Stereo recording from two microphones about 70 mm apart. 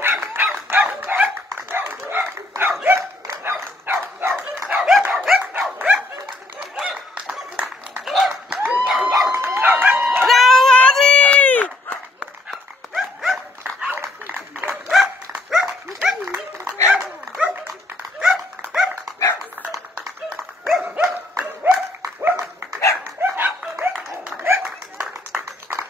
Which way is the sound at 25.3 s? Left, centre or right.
Right.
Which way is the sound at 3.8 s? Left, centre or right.
Right.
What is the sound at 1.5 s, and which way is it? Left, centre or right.
Dog, right.